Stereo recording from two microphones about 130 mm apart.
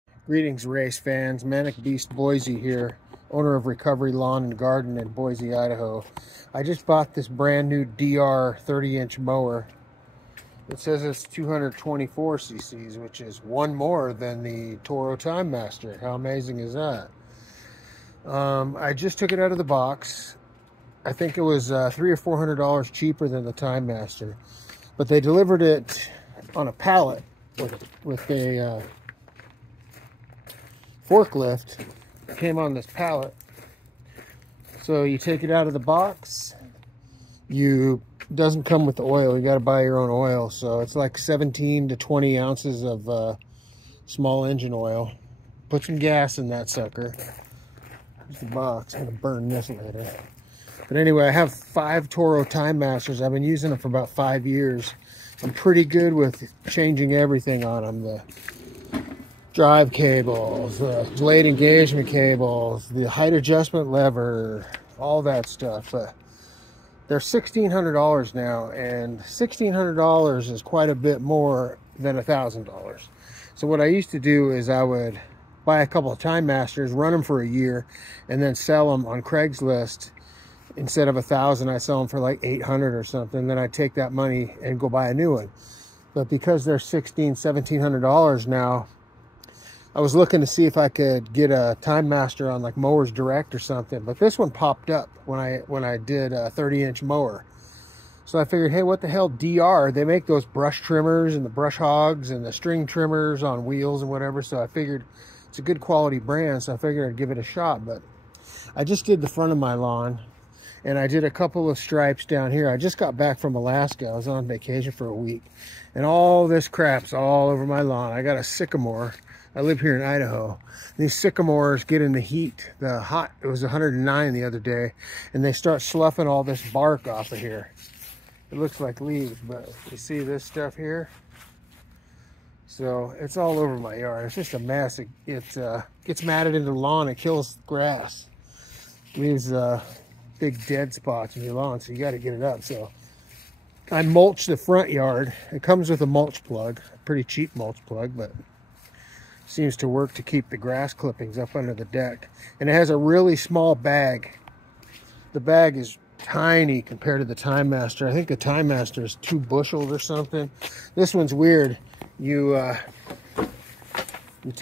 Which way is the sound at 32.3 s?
10° right (ahead or behind).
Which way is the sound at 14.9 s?
10° right (ahead or behind).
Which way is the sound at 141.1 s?
20° right (ahead or behind).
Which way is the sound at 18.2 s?
20° right (ahead or behind).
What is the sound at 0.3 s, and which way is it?
Speech, 5° left (ahead or behind).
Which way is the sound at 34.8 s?
10° right (ahead or behind).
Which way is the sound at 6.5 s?
20° right (ahead or behind).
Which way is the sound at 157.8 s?
75° right (ahead or behind).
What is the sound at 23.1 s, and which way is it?
Speech, 20° right (ahead or behind).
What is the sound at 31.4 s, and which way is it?
Speech, 25° right (ahead or behind).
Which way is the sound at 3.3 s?
15° right (ahead or behind).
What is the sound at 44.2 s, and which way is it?
Speech, 45° right (ahead or behind).